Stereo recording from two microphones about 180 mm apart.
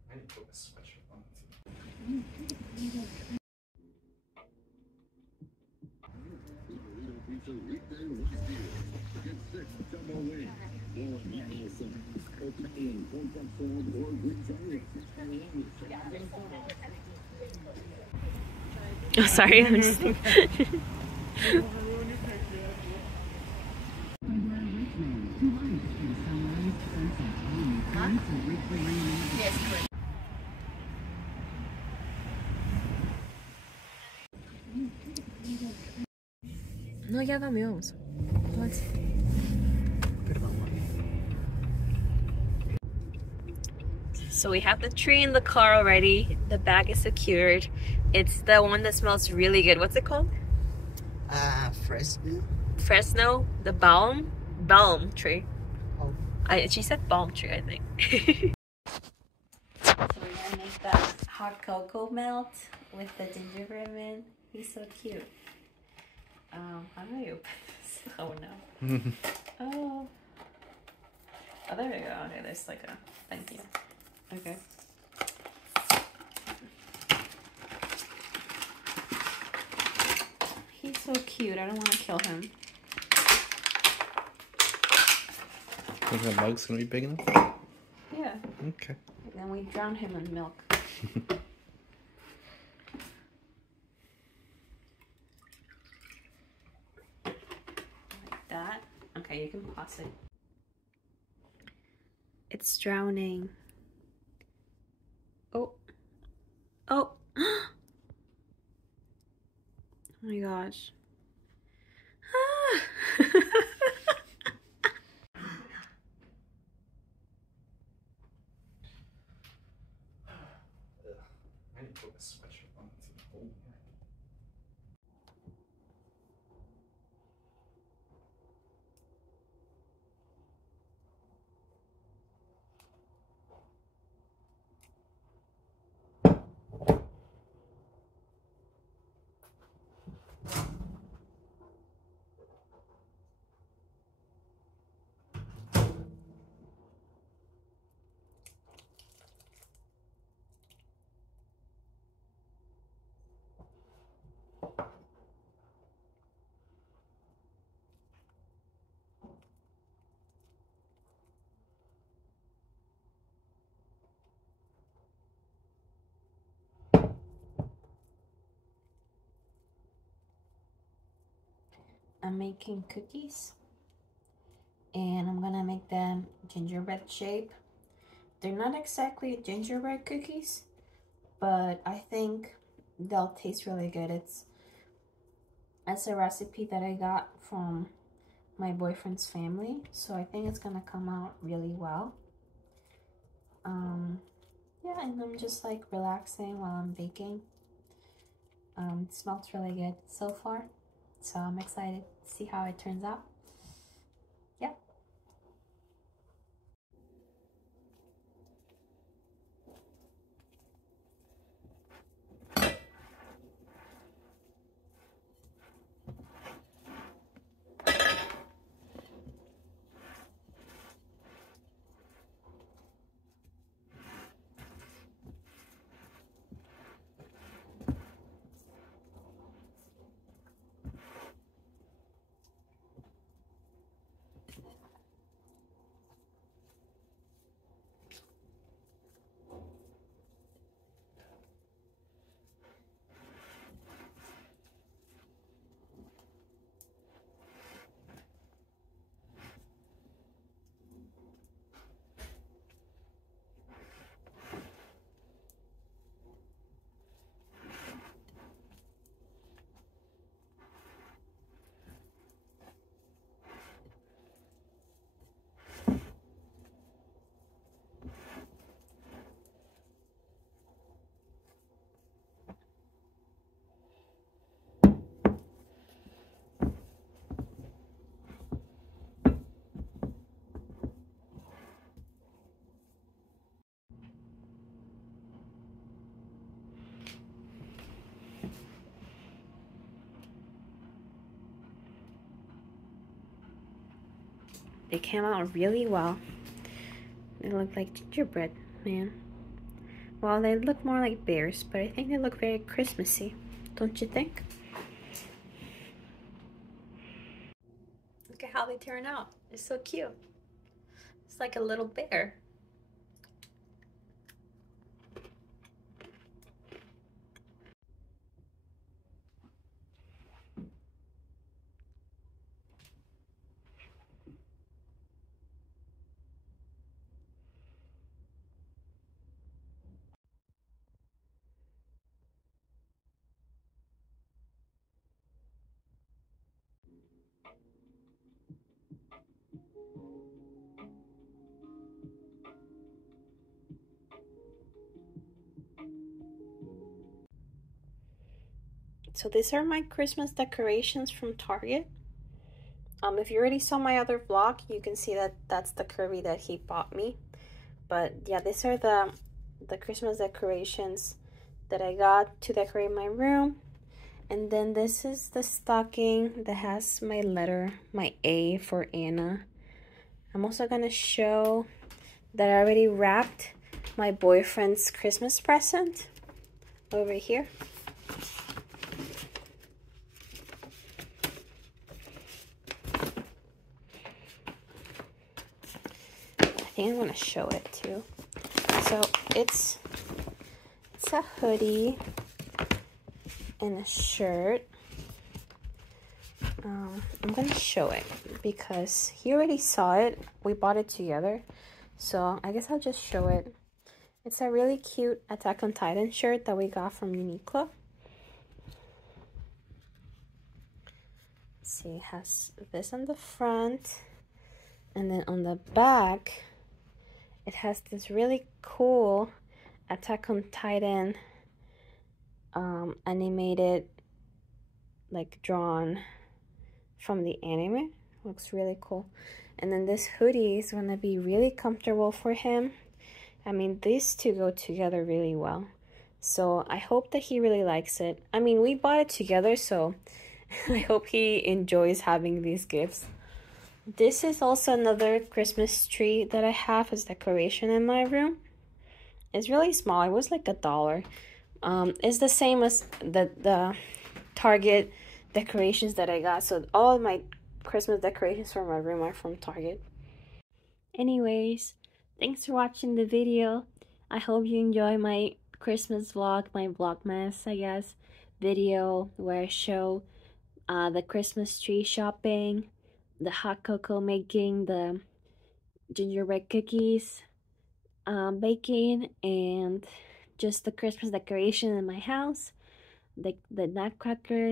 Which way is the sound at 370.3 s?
10° left (ahead or behind).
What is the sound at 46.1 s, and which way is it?
Speech, 5° right (ahead or behind).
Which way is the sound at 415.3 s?
25° left (ahead or behind).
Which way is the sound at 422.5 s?
Centre (ahead or behind).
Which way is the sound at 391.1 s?
5° left (ahead or behind).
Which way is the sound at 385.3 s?
40° left (ahead or behind).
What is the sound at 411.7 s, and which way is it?
Speech, 15° left (ahead or behind).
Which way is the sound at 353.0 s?
10° left (ahead or behind).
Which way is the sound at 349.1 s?
15° left (ahead or behind).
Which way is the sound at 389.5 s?
5° left (ahead or behind).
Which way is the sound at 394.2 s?
Centre (ahead or behind).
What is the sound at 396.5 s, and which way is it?
Speech, 10° left (ahead or behind).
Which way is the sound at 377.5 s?
30° left (ahead or behind).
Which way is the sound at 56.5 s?
Centre (ahead or behind).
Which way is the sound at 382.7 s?
30° left (ahead or behind).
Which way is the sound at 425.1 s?
5° left (ahead or behind).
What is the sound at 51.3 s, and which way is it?
Speech, 75° right (ahead or behind).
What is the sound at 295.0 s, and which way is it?
Speech, 5° right (ahead or behind).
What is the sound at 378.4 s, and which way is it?
Patter, 20° left (ahead or behind).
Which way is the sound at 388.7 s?
5° left (ahead or behind).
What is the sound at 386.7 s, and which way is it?
Speech, 5° left (ahead or behind).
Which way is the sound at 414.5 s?
20° left (ahead or behind).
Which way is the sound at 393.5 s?
15° left (ahead or behind).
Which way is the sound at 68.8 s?
5° left (ahead or behind).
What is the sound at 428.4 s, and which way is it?
Speech, 15° left (ahead or behind).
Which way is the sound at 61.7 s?
20° left (ahead or behind).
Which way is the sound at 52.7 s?
5° right (ahead or behind).